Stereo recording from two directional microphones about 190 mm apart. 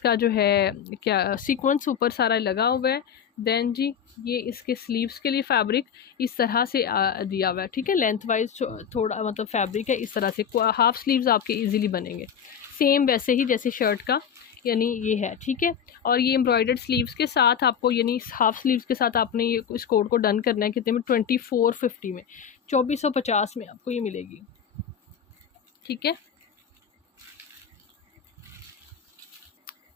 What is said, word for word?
इसका जो है क्या सीक्वेंस ऊपर सारा लगा हुआ है। देन जी ये इसके स्लीव्स के लिए फैब्रिक इस तरह से आ, दिया हुआ है, ठीक है। लेंथ वाइज थोड़ा मतलब फैब्रिक है इस तरह से, हाफ स्लीव्स आपके इजीली बनेंगे सेम वैसे ही जैसे शर्ट का, यानी ये है, ठीक है। और ये एम्ब्रॉयडर्ड स्लीव्स के साथ आपको, यानी हाफ स्लीव्स के साथ आपने ये इस कोड को डन करना है कितने में, ट्वेंटी फोर फिफ्टी में, चौबीस सौ पचास में आपको ये मिलेगी, ठीक है।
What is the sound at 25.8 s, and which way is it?
Speech, 60° left (ahead or behind).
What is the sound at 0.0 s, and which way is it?
Speech, 55° left (ahead or behind).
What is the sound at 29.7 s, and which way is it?
Camera, 50° left (ahead or behind).